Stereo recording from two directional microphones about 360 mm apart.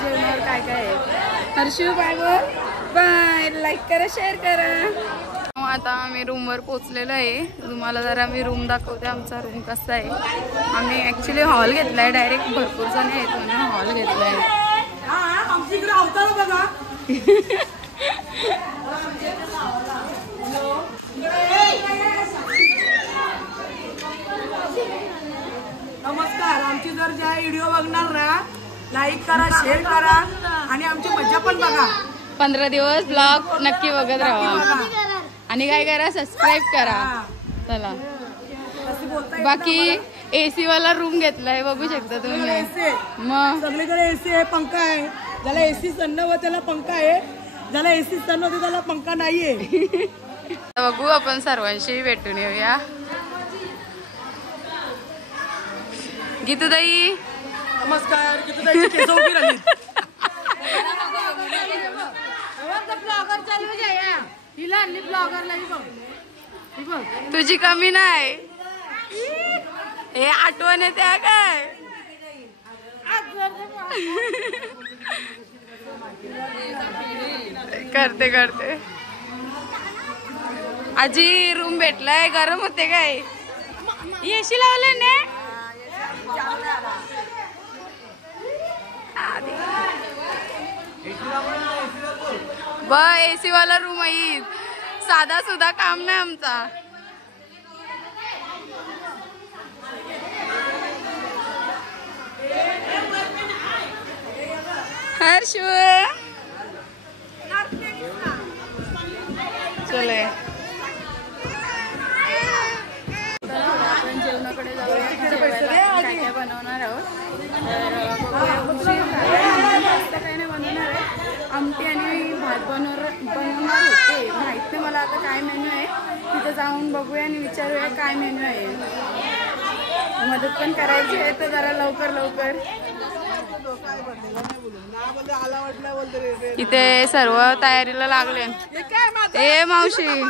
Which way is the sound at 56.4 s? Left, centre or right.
Centre.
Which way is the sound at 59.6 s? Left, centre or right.
Centre.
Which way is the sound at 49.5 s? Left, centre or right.
Centre.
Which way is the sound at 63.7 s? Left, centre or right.
Left.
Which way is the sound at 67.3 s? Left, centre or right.
Centre.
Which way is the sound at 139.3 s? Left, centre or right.
Centre.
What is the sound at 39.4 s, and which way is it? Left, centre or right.
A woman's voice, centre.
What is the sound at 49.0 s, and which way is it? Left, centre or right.
Speech, centre.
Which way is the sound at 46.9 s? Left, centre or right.
Centre.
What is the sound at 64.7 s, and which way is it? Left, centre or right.
Speech, centre.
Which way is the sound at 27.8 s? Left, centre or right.
Centre.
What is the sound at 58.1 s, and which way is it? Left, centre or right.
Speech, centre.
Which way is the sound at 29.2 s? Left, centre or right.
Centre.